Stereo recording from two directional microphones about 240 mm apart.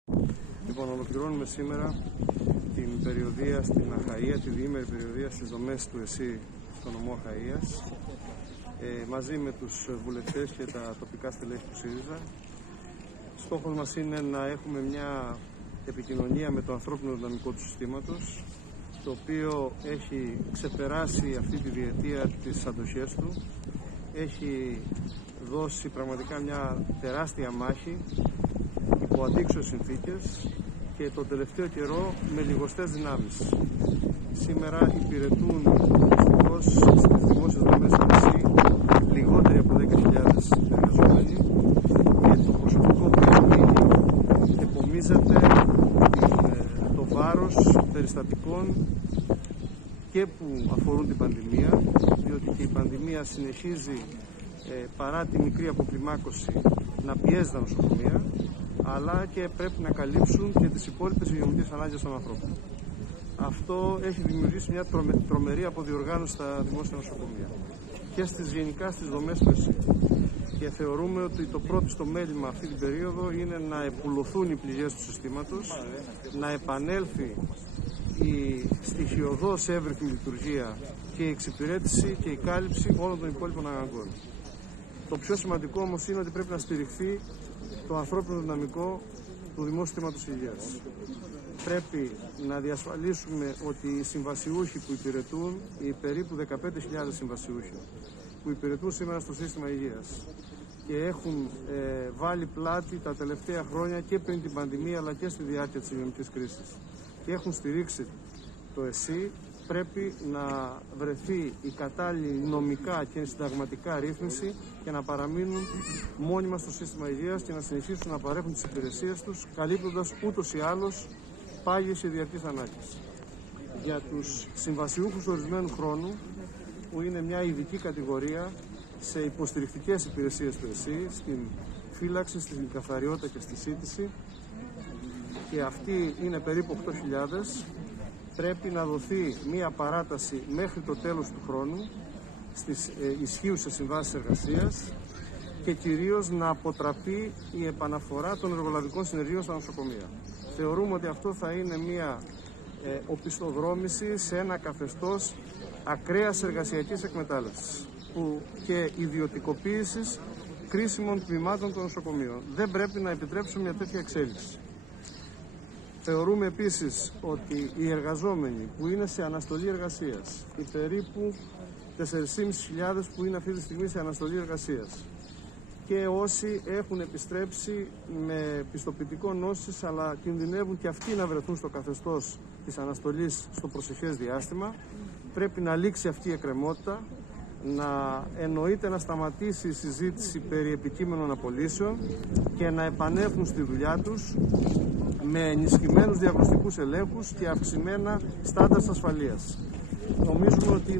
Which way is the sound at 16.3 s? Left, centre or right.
Centre.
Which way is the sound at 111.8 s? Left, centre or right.
Centre.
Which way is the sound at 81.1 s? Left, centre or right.
Centre.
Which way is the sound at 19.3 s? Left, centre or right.
Centre.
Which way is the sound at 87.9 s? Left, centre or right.
Centre.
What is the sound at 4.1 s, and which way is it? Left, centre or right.
Speech, centre.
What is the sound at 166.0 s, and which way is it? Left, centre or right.
Speech, centre.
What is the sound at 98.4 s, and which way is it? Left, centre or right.
Speech, centre.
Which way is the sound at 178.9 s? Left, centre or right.
Centre.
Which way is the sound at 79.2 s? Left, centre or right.
Centre.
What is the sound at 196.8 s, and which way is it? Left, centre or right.
Speech, centre.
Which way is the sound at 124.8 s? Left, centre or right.
Centre.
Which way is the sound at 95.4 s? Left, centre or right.
Centre.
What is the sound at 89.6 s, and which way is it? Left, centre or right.
Speech, centre.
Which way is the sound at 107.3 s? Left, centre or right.
Centre.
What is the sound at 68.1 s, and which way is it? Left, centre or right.
Speech, centre.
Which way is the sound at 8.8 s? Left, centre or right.
Centre.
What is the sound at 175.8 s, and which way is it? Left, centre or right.
Speech, centre.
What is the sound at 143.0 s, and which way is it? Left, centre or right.
A man's voice, centre.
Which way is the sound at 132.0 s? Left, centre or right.
Centre.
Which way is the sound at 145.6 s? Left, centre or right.
Centre.